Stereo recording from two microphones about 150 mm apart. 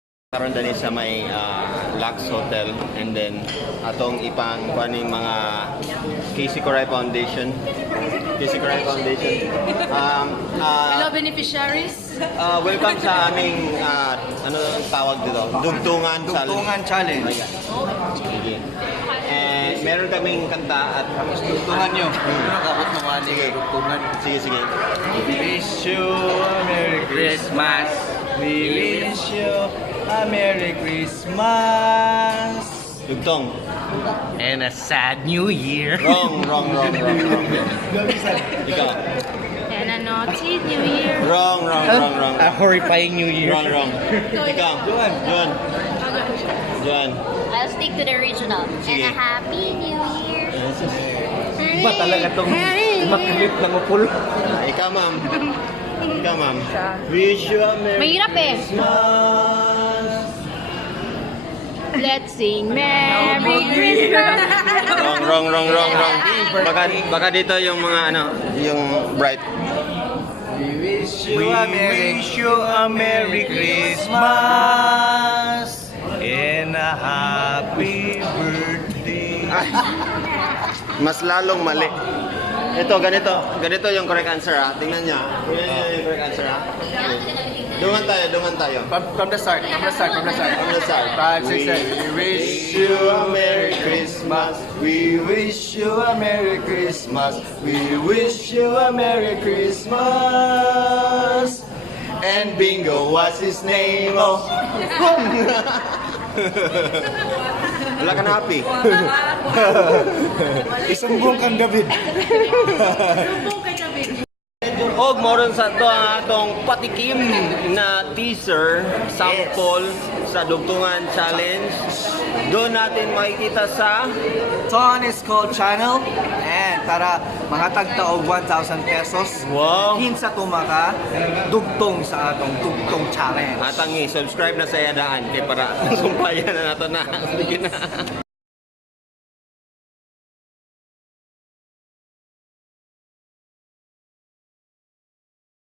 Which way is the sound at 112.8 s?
45° right (ahead or behind).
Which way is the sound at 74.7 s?
25° right (ahead or behind).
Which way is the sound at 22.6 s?
20° right (ahead or behind).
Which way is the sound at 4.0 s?
5° left (ahead or behind).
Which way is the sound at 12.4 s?
15° left (ahead or behind).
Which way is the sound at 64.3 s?
20° left (ahead or behind).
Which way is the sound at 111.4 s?
45° right (ahead or behind).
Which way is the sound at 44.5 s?
45° left (ahead or behind).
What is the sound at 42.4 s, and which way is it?
A man's voice, 90° right.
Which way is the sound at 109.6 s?
25° right (ahead or behind).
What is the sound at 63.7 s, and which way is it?
Yodeling, 20° right (ahead or behind).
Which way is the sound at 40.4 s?
Centre (ahead or behind).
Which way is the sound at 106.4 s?
50° right (ahead or behind).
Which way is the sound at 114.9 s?
5° left (ahead or behind).